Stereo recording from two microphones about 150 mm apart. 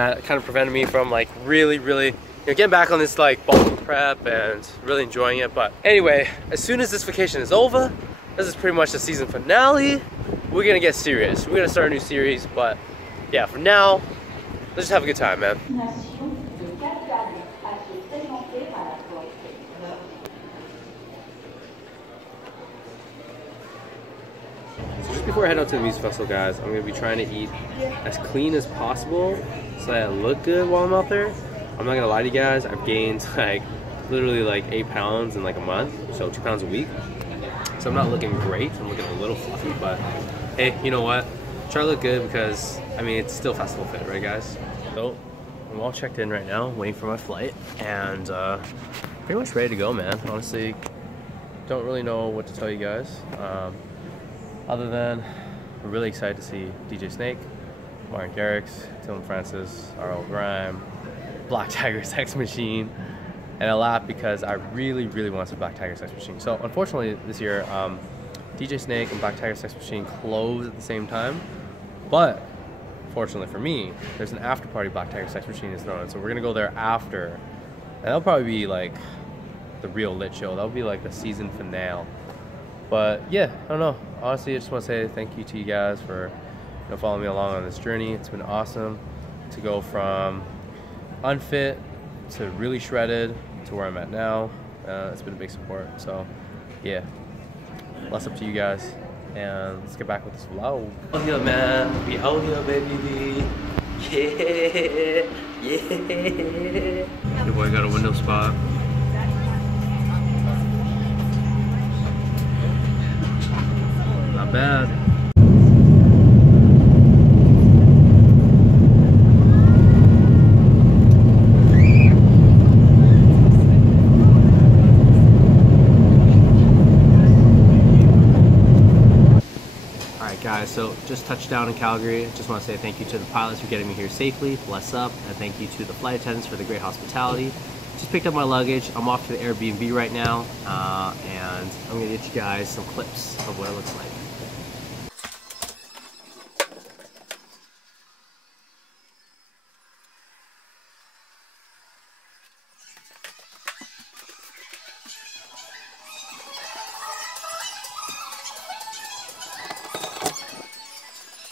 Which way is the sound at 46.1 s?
10° left (ahead or behind).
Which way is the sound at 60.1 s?
Centre (ahead or behind).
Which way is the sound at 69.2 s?
Centre (ahead or behind).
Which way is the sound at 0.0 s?
5° right (ahead or behind).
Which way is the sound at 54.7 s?
5° right (ahead or behind).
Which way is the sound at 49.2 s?
20° right (ahead or behind).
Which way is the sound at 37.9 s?
5° left (ahead or behind).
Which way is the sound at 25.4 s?
10° left (ahead or behind).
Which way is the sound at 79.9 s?
5° right (ahead or behind).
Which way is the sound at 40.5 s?
Centre (ahead or behind).